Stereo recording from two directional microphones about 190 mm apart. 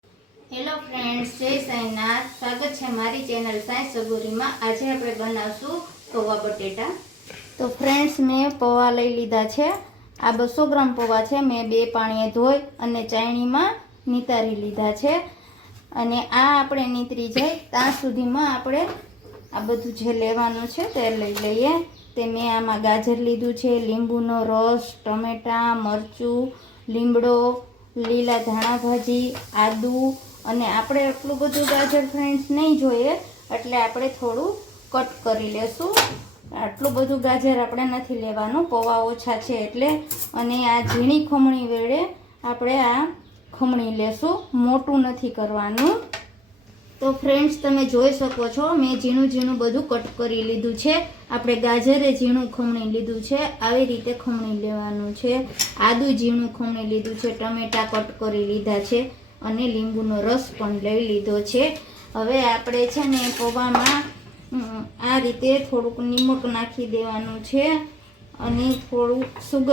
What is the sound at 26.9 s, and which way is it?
A woman's voice, 30° left (ahead or behind).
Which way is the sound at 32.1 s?
30° left (ahead or behind).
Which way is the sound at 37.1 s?
30° left (ahead or behind).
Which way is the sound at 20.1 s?
30° left (ahead or behind).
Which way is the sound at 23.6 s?
30° left (ahead or behind).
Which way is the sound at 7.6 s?
25° left (ahead or behind).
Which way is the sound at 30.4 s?
35° left (ahead or behind).